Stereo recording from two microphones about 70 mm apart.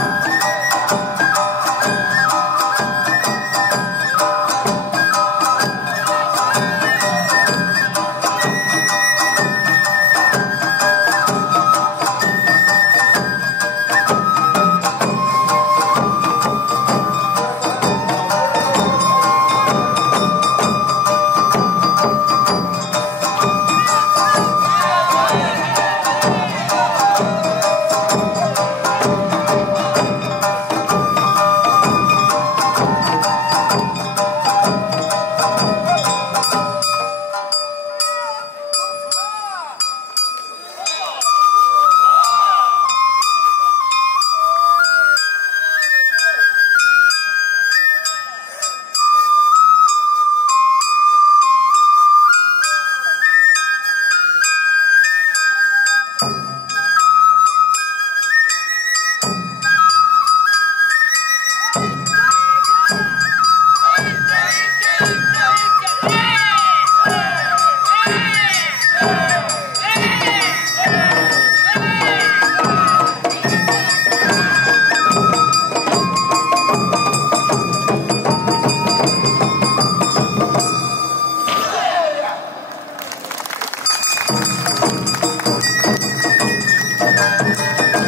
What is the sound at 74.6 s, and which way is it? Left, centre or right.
Music, centre.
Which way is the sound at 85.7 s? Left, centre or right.
Left.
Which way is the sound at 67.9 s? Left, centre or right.
Centre.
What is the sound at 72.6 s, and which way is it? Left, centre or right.
Music, centre.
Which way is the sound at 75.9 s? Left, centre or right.
Centre.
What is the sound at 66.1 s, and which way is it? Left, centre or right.
Sheep, centre.